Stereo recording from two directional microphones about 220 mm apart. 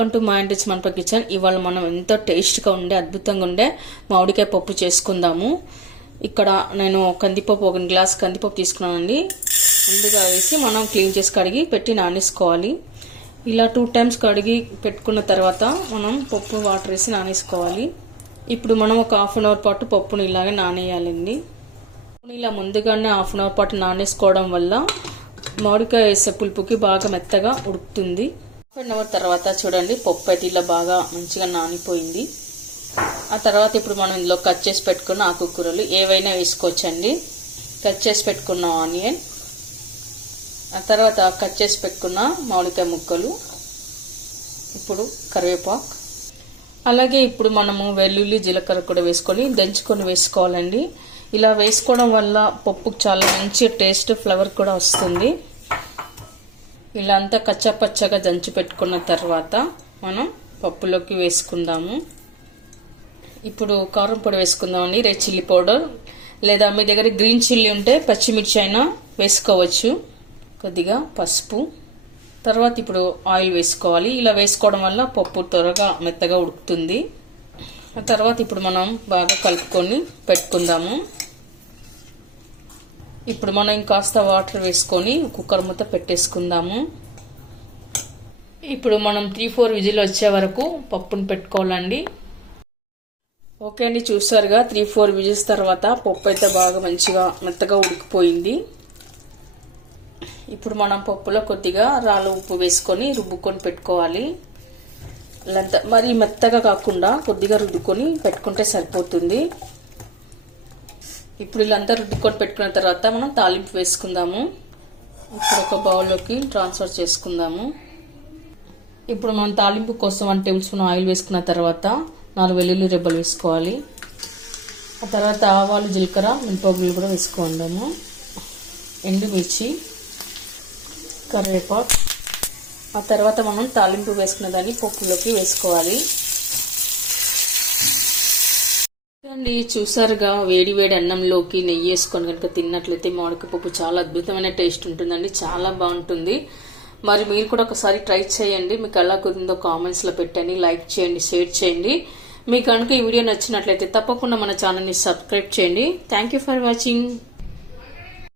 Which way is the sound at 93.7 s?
30° right (ahead or behind).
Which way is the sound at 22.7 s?
35° right (ahead or behind).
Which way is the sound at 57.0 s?
30° right (ahead or behind).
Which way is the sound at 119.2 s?
30° right (ahead or behind).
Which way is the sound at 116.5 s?
25° right (ahead or behind).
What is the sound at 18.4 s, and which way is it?
Speech, 35° right (ahead or behind).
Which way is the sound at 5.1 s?
30° right (ahead or behind).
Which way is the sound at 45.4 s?
25° right (ahead or behind).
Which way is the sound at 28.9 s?
25° right (ahead or behind).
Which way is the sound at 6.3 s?
35° right (ahead or behind).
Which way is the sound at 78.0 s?
35° right (ahead or behind).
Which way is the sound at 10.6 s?
35° right (ahead or behind).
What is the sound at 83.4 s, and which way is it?
A woman's voice, 30° right (ahead or behind).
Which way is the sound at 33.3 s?
30° right (ahead or behind).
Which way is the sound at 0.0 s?
30° right (ahead or behind).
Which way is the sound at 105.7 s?
30° right (ahead or behind).